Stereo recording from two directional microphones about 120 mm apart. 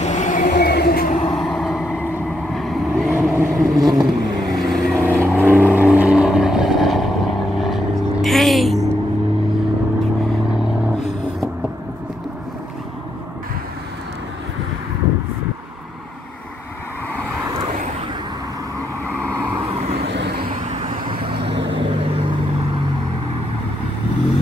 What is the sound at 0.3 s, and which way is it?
Train, 90° left.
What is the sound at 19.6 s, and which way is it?
Vehicle, 60° right (ahead or behind).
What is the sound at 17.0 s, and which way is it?
Vehicle, 10° left (ahead or behind).